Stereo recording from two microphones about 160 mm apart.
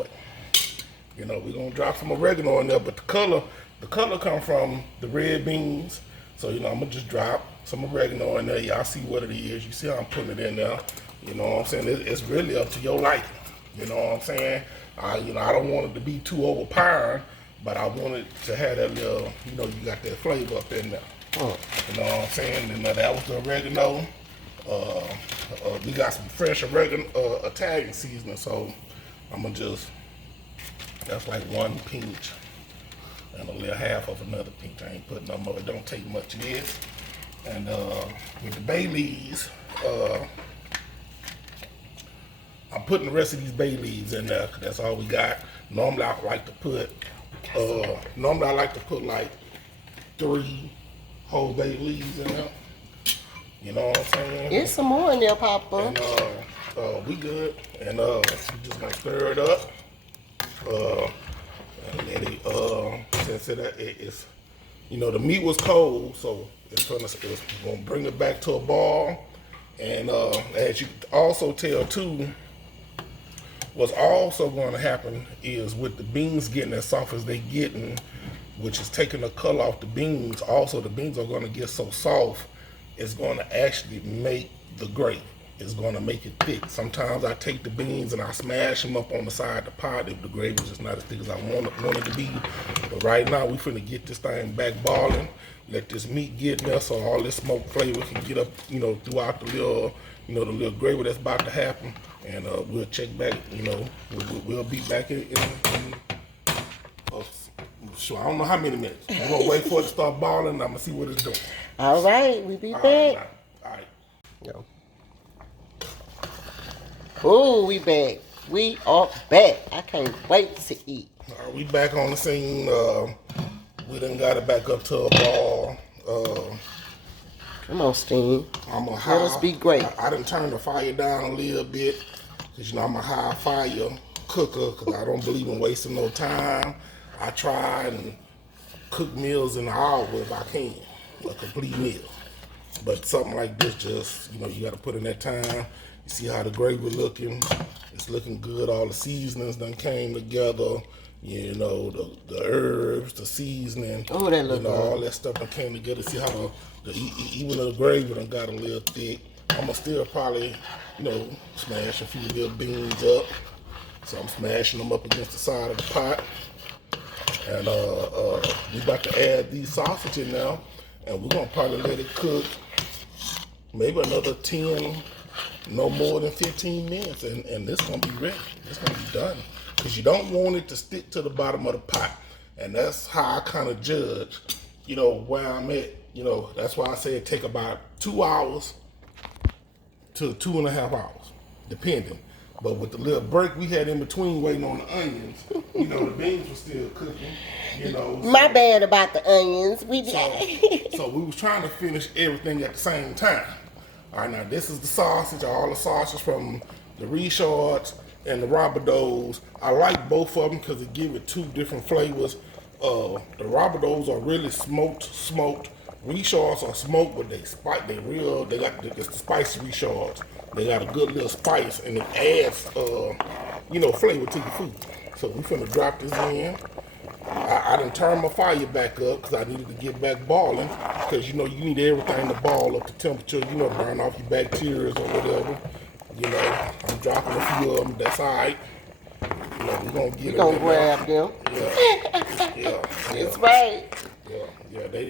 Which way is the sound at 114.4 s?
5° left (ahead or behind).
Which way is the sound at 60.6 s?
20° left (ahead or behind).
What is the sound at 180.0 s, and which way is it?
Speech, 20° left (ahead or behind).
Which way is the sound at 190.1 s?
30° left (ahead or behind).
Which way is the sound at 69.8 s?
35° left (ahead or behind).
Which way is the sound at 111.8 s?
20° left (ahead or behind).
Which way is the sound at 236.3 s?
5° right (ahead or behind).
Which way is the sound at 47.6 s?
5° left (ahead or behind).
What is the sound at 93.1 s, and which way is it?
Speech, 5° left (ahead or behind).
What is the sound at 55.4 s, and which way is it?
Dishes, 30° left (ahead or behind).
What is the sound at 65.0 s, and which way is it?
Speech, 25° left (ahead or behind).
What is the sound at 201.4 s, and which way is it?
Speech, 40° left (ahead or behind).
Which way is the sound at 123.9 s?
10° left (ahead or behind).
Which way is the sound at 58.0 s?
5° left (ahead or behind).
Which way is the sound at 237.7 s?
40° left (ahead or behind).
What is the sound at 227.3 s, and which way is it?
Dog, 10° left (ahead or behind).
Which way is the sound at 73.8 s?
5° left (ahead or behind).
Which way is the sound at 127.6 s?
10° left (ahead or behind).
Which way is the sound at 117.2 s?
10° left (ahead or behind).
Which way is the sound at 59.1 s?
15° left (ahead or behind).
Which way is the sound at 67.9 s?
25° left (ahead or behind).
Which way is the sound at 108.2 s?
25° left (ahead or behind).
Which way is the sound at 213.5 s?
40° left (ahead or behind).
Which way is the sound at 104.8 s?
20° left (ahead or behind).